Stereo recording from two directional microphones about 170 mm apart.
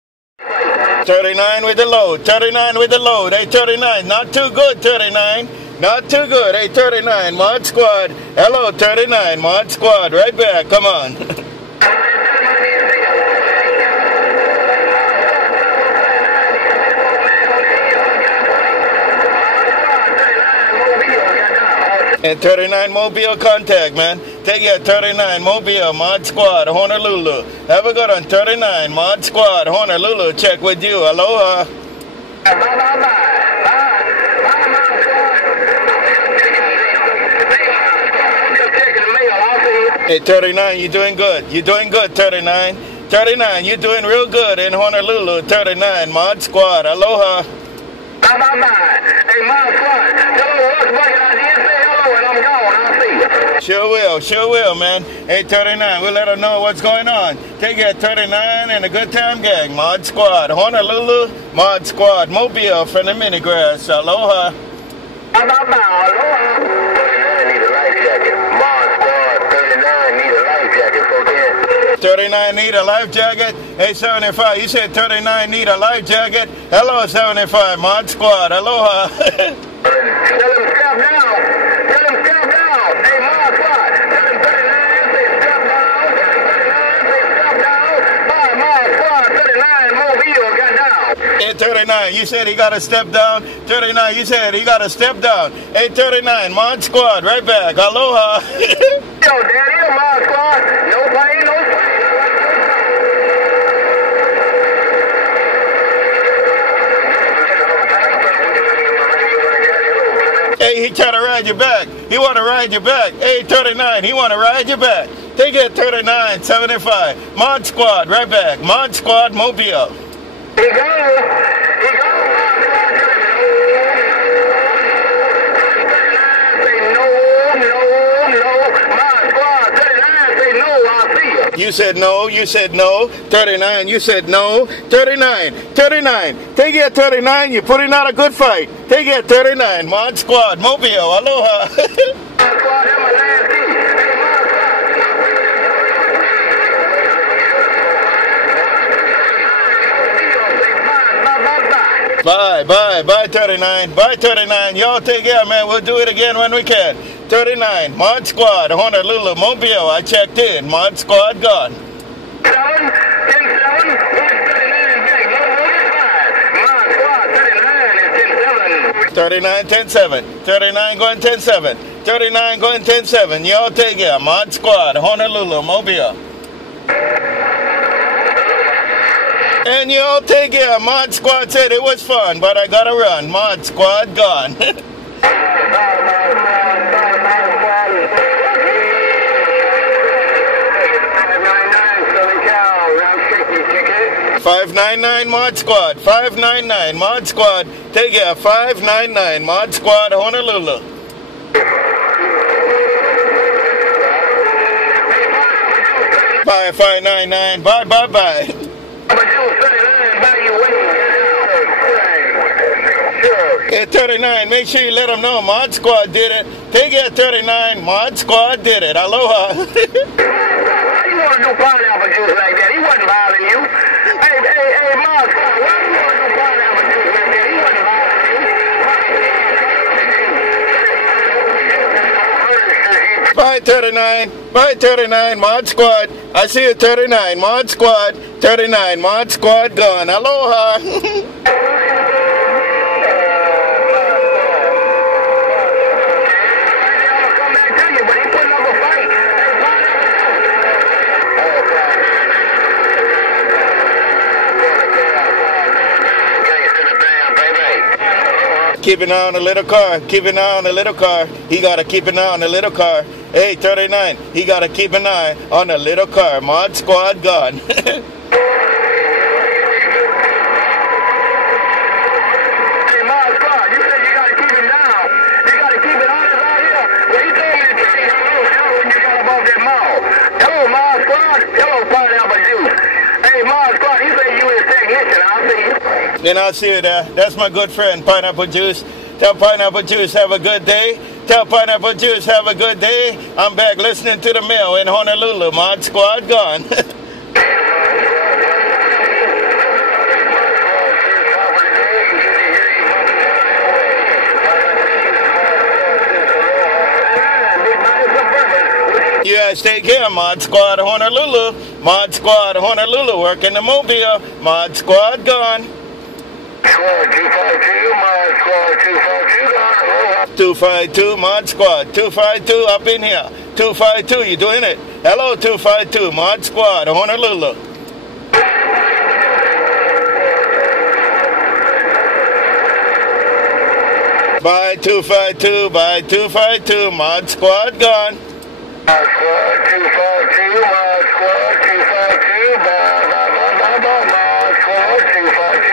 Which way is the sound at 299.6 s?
50° left (ahead or behind).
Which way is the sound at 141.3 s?
25° left (ahead or behind).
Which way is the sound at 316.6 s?
45° left (ahead or behind).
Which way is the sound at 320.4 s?
35° left (ahead or behind).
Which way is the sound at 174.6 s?
35° left (ahead or behind).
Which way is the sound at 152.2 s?
30° left (ahead or behind).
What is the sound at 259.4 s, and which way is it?
Speech, 35° left (ahead or behind).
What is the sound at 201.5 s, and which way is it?
Radio, 45° left (ahead or behind).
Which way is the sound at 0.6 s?
50° left (ahead or behind).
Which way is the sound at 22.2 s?
35° left (ahead or behind).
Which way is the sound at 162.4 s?
50° left (ahead or behind).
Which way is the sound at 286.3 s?
35° left (ahead or behind).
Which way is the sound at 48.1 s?
45° left (ahead or behind).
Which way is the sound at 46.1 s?
35° left (ahead or behind).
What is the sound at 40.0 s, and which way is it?
A man's voice, 30° left (ahead or behind).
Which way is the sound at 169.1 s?
30° left (ahead or behind).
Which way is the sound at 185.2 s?
50° left (ahead or behind).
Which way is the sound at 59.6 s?
20° left (ahead or behind).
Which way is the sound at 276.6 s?
50° left (ahead or behind).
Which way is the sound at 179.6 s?
30° left (ahead or behind).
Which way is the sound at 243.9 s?
45° left (ahead or behind).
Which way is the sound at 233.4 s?
35° left (ahead or behind).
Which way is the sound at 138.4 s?
15° left (ahead or behind).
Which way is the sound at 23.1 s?
35° left (ahead or behind).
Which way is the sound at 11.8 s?
45° left (ahead or behind).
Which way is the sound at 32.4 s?
50° left (ahead or behind).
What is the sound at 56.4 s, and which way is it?
Speech, 25° left (ahead or behind).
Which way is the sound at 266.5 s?
40° left (ahead or behind).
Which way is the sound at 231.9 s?
50° left (ahead or behind).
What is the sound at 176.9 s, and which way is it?
Radio, 45° left (ahead or behind).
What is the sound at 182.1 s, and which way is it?
A man's voice, 35° left (ahead or behind).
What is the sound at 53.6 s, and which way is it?
Speech, 30° left (ahead or behind).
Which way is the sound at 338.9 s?
50° left (ahead or behind).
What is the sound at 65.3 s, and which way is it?
Music, 45° left (ahead or behind).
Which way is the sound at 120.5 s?
50° left (ahead or behind).